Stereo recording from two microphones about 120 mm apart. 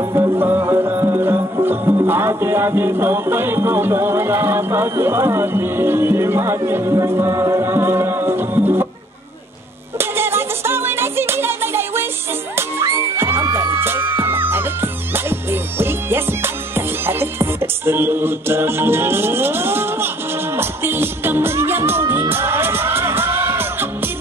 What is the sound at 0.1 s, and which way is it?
Music, 20° right (ahead or behind).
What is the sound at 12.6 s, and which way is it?
Music, 30° right (ahead or behind).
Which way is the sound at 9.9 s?
20° right (ahead or behind).